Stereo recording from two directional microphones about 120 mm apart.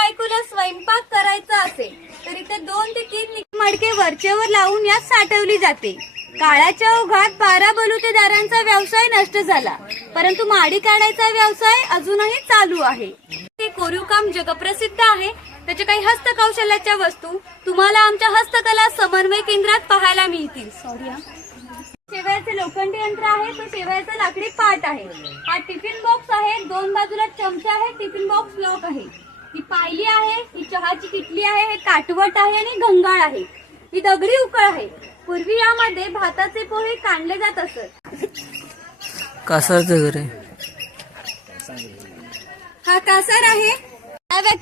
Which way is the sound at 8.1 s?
30° right (ahead or behind).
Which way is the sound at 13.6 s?
5° left (ahead or behind).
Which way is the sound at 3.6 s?
Centre (ahead or behind).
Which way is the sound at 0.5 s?
15° left (ahead or behind).